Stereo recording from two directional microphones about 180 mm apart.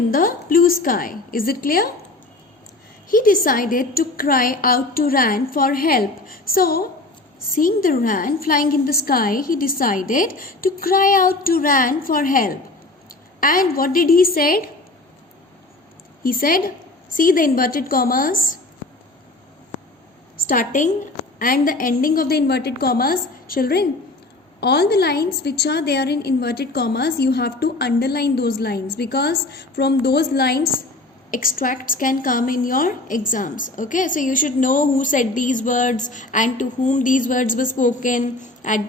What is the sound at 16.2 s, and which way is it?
A woman's voice, 55° left (ahead or behind).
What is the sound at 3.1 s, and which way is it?
A woman's voice, 50° left (ahead or behind).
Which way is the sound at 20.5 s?
50° left (ahead or behind).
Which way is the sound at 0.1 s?
50° left (ahead or behind).